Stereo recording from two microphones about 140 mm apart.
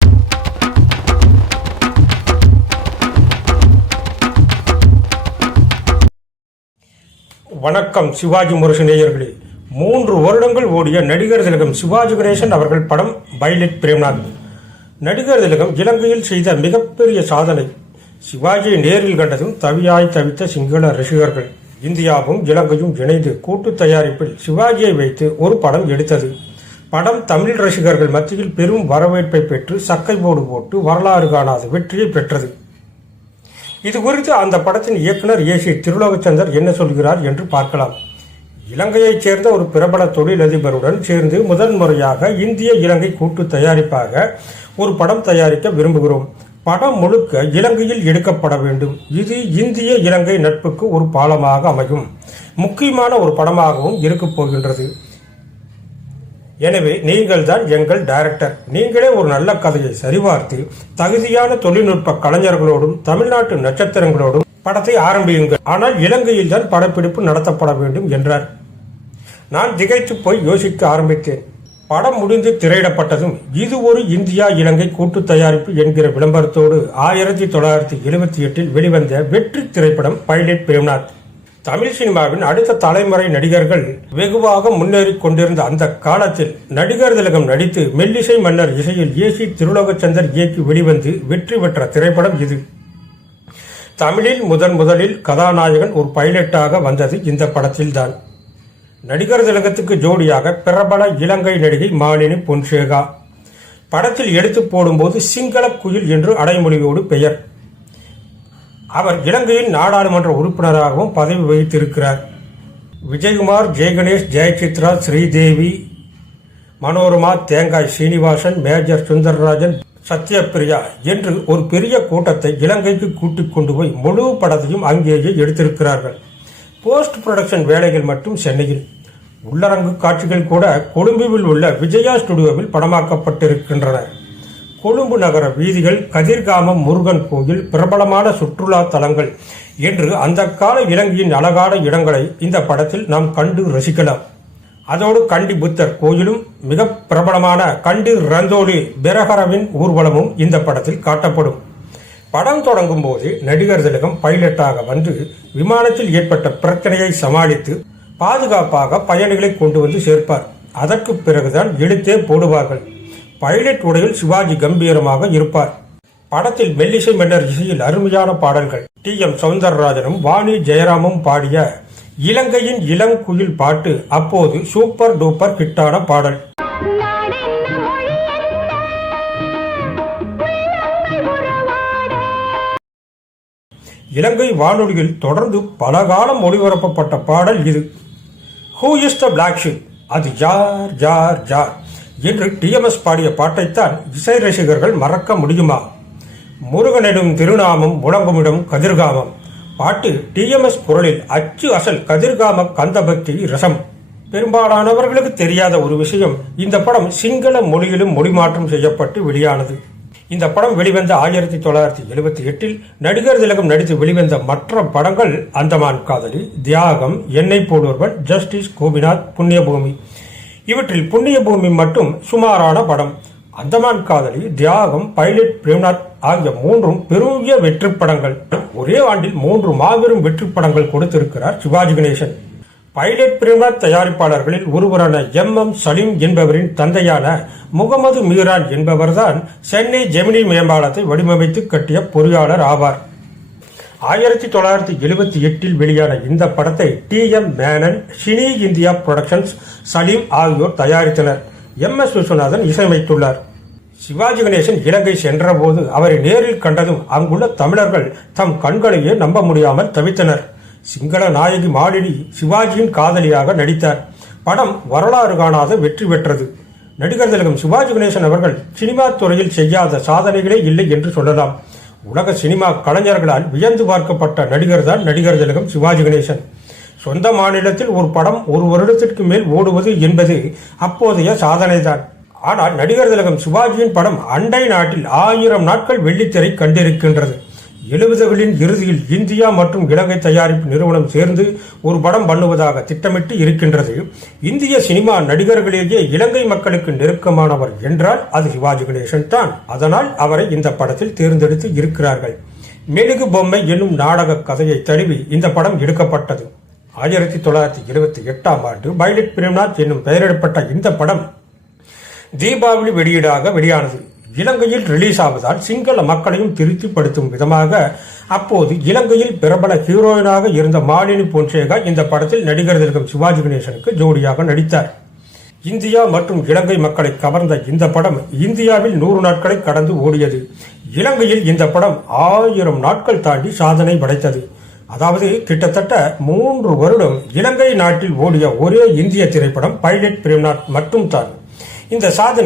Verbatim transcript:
வணக்கம் சிவாஜி முரசு நேயர்களே. மூன்று வருடங்கள் ஓடிய நடிகர் திலகம் சிவாஜி கணேசன் அவர்கள் படம் பைலட் பிரேம்நாத். நடிகர் திலகம் இலங்கையில் செய்த மிகப்பெரிய சாதனை. சிவாஜியை நேரில் கண்டதும் தவியாய் தவித்த சிங்கள ரசிகர்கள். இந்தியாவும் இலங்கையும் இணைந்து கூட்டு தயாரிப்பில் சிவாஜியை வைத்து ஒரு படம் எடுத்தது. படம் தமிழ் ரசிகர்கள் மத்தியில் பெரும் வரவேற்பை பெற்று சக்கை போடு போட்டு வரலாறு காணாத வெற்றியை பெற்றது. இது குறித்து அந்த படத்தின் இயக்குனர் ஏ சி திருலோகச்சந்தர் என்ன சொல்கிறார் என்று பார்க்கலாம். இலங்கையைச் சேர்ந்த ஒரு பிரபல தொழிலதிபருடன் சேர்ந்து முதன் முறையாக இந்திய இலங்கை கூட்டு தயாரிப்பாக ஒரு படம் தயாரிக்க விரும்புகிறோம். படம் முழுக்க இலங்கையில் எடுக்கப்பட வேண்டும். இது இந்திய இலங்கை நட்புக்கு ஒரு பாலமாக அமையும். முக்கியமான ஒரு படமாகவும் இருக்கப் போகின்றது. எனவே நீங்கள் தான் எங்கள் டைரக்டர். நீங்களே ஒரு நல்ல கதையை சரிபார்த்து தகுதியான தொழில்நுட்ப கலைஞர்களோடும் தமிழ்நாட்டு நட்சத்திரங்களோடும் படத்தை ஆரம்பியுங்கள். ஆனால் இலங்கையில் தான் படப்பிடிப்பு நடத்தப்பட வேண்டும் என்றார். நான் திகைத்து போய் யோசிக்க ஆரம்பித்தேன். படம் முடிந்து திரையிடப்பட்டதும் இது ஒரு இந்தியா இலங்கை கூட்டு தயாரிப்பு என்கிற விளம்பரத்தோடு ஆயிரத்தி தொள்ளாயிரத்தி எழுபத்தி எட்டில் வெளிவந்த வெற்றி திரைப்படம் பைலட் பிரேம்நாத். தமிழ் சினிமாவின் அடுத்த தலைமுறை நடிகர்கள் வெகுவாக முன்னேறி கொண்டிருந்த அந்த காலத்தில் நடிகர் திலகம் நடித்து மெல்லிசை மன்னர் இசையில் ஏ சி திருலோகச்சந்தர் இயக்கி வெளிவந்து வெற்றி பெற்ற திரைப்படம் இது. தமிழில் முதன் முதலில் கதாநாயகன் ஒரு பைலட்டாக வந்தது இந்த படத்தில்தான். நடிகர் திலகத்துக்கு ஜோடியாக பிரபல இலங்கை நடிகை மாலினி பொன்சேகா. படத்தில் எடுத்து போடும்போது சிங்கள குயில் என்று அடைமொழியோடு பெயர். அவர் இலங்கையின் நாடாளுமன்ற உறுப்பினராகவும் பதவி வகித்திருக்கிறார். விஜயகுமார், ஜெயகணேஷ், ஜெயசித்ரா, ஸ்ரீதேவி, மனோரமா, தேங்காய் சீனிவாசன், மேஜர் சுந்தரராஜன், சத்யபிரியா என்று ஒரு பெரிய கூட்டத்தை இலங்கைக்கு கூட்டிக் கொண்டு போய் முழு படத்தையும் அங்கேயே எடுத்திருக்கிறார்கள். போஸ்ட் புரொடக்ஷன் வேலைகள் மட்டும் சென்னையில். உள்ளரங்கு காட்சிகள் கூட கொழும்புவில் உள்ள விஜயா ஸ்டுடியோவில் படமாக்கப்பட்டிருக்கின்றன. கொழும்பு நகர வீதிகள், கதிர்காமம் முருகன் கோயில், பிரபலமான சுற்றுலா தலங்கள் என்று அந்த கால இலங்கையின் அழகான இடங்களை இந்த படத்தில் நாம் கண்டு ரசிக்கலாம். அதோடு கண்டி புத்தர் கோயிலும் மிக பிரபலமான கண்டி ரந்தோலி பெரஹரவின் ஊர்வலமும் இந்த படத்தில் காட்டப்படும். படம் தொடங்கும் போது நடிகர் திலகம் பைலட்டாக வந்து விமானத்தில் ஏற்பட்ட பிரச்சனையை சமாளித்து பாதுகாப்பாக பயணிகளை கொண்டு வந்து சேர்ப்பார். அதற்கு பிறகுதான் எடுத்தே போடுவார்கள். பைலட் உடையில் சிவாஜி கம்பீரமாக இருப்பார். படத்தில் மெல்லிசை மன்னர் இசையில் அருமையான பாடல்கள். டி எம் சௌந்தரராஜனும் வாணி ஜெயராமும் பாடிய இலங்கையின் இளங்குயில் பாட்டு அப்போது சூப்பர் டூப்பர் ஹிட்டான பாடல். இலங்கை வானொலியில் தொடர்ந்து பல காலம் ஒளிபரப்பப்பட்ட பாடல் இது. Who is the black sheep, அது ஜார் ஜார் ஜார் என்று டிஎம்எஸ் பாடிய பாட்டைத்தான் இசை ரசிகர்கள் மறக்க முடியுமா? முருகனிடம் திருநாமம் முழங்குமிடம் கதிர்காமம் பாட்டு டிஎம்எஸ் குரலில் அச்சு அசல் கதிர்காம கந்தபக்தி ரசம். பெரும்பாலானவர்களுக்கு தெரியாத ஒரு விஷயம், இந்த படம் சிங்கள மொழியிலும் மொழிமாற்றம் செய்யப்பட்டு வெளியானது. இந்த படம் வெளிவந்த ஆயிரத்தி தொள்ளாயிரத்தி எழுபத்தி எட்டில் நடிகர் திலகம் நடித்து வெளிவந்த மற்ற படங்கள் அந்தமான் காதலி, தியாகம், என்னை போடுவன், ஜஸ்டிஸ், கோபிநாத், புண்ணியபூமி. இவற்றில் புண்ணியபூமி மட்டும் சுமாரான படம். அந்தமான் காதலி, தியாகம், பைலட், பிரேம்நாத் ஆகிய மூன்றும் பெரிய வெற்றி படங்கள். ஒரே ஆண்டில் மூன்று மாபெரும் வெற்றி படங்கள் கொடுத்திருக்கிறார் சிவாஜி கணேசன். பைலட் பிரேம்நாத் தயாரிப்பாளர்களில் ஒருவரான எம் எம் சலீம் என்பவரின் தந்தையான முகமது மீரான் என்பவர்தான் சென்னை ஜெமினி மேம்பாலத்தை வடிவமைத்து கட்டிய பொறியாளர் ஆவார். ஆயிரத்தி தொள்ளாயிரத்தி எழுபத்தி எட்டில் வெளியான இந்த படத்தை D M Menon, cine India productions, Salim ஆகியோர் தயாரித்தனர். எம் எஸ் விஸ்வநாதன் இசையமைத்துள்ளார். சிவாஜி கணேசன் இலங்கை சென்ற போது அவரை நேரில் கண்டதும் அங்குள்ள தமிழர்கள் தம் கண்களையே நம்ப முடியாமல் தவித்தனர். சிங்கள நாயகி மாலினி சிவாஜியின் காதலியாக நடித்தார். படம் வரலாறு காணாத வெற்றி பெற்றது. நடிகர் திலகம் சிவாஜி கணேசன் அவர்கள் சினிமா துறையில் செய்யாத சாதனைகளே இல்லை என்று சொல்லலாம். உலக சினிமா கலைஞர்களால் வியந்து பார்க்கப்பட்ட நடிகர் தான் நடிகர் திலகம் சிவாஜி கணேசன். சொந்த மாநிலத்தில் ஒரு படம் ஒரு வருடத்திற்கு மேல் ஓடுவது என்பது அப்போதைய சாதனைதான். ஆனால் நடிகர் திலகம் சிவாஜியின் படம் அண்டை நாட்டில் ஆயிரம் நாட்கள் வெள்ளித்திரை கண்டிருக்கின்றது. எழுபதுகளின் இறுதியில் இந்தியா மற்றும் இலங்கை தயாரிப்பு நிறுவனம் சேர்ந்து ஒரு படம் பண்ணுவதாக திட்டமிட்டு இருக்கின்றது. இந்திய சினிமா நடிகர்களிலேயே இலங்கை மக்களுக்கு நெருக்கமானவர் என்றால் அது சிவாஜி கணேசன் தான். அதனால் அவரை இந்த படத்தில் தேர்ந்தெடுத்து இருக்கிறார்கள். மெழுகு பொம்மை என்னும் நாடக கதையை தழுவி இந்த படம் எடுக்கப்பட்டது. ஆயிரத்தி தொள்ளாயிரத்தி எழுபத்தி எட்டாம் ஆண்டு பைலட் பிரேம்நாத் என்னும் பெயரிடப்பட்ட இந்த படம் தீபாவளி வெளியீடாக வெளியானது. இலங்கையில் ரிலீஸ் ஆவதால் சிங்கள மக்களையும் திருப்திப்படுத்தும் விதமாக அப்போது இலங்கையில் பிரபல ஹீரோயினாக இருந்த மாலினி பொன்சேகா இந்த படத்தில் நடிகர் திலகம் சிவாஜி கணேசனுக்கு ஜோடியாக நடித்தார். இந்தியா மற்றும் இலங்கை மக்களை கவர்ந்த இந்த படம் இந்தியாவில் நூறு நாட்களை கடந்து ஓடியது. இலங்கையில் இந்த படம் ஆயிரம் நாட்கள் தாண்டி சாதனை படைத்தது. அதாவது கிட்டத்தட்ட மூன்று வருடம் இலங்கை நாட்டில் ஓடிய ஒரே இந்திய திரைப்படம் பைலட் பிரேம்நாத் மட்டும் தான். இந்த சாதனை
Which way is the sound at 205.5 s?
10° left (ahead or behind).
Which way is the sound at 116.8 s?
10° left (ahead or behind).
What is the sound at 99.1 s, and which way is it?
A man's voice, 15° left (ahead or behind).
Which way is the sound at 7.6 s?
5° left (ahead or behind).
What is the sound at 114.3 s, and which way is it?
A man's voice, 15° left (ahead or behind).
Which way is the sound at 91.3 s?
15° left (ahead or behind).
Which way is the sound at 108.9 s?
15° left (ahead or behind).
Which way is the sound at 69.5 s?
15° left (ahead or behind).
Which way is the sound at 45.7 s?
15° left (ahead or behind).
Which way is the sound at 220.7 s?
10° left (ahead or behind).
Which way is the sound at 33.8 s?
10° left (ahead or behind).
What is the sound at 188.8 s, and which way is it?
Speech, 15° left (ahead or behind).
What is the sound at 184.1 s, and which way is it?
Speech, 15° left (ahead or behind).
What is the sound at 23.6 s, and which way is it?
A man's voice, 10° left (ahead or behind).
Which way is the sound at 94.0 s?
10° left (ahead or behind).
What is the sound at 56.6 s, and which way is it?
A man's voice, 15° left (ahead or behind).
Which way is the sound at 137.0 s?
15° left (ahead or behind).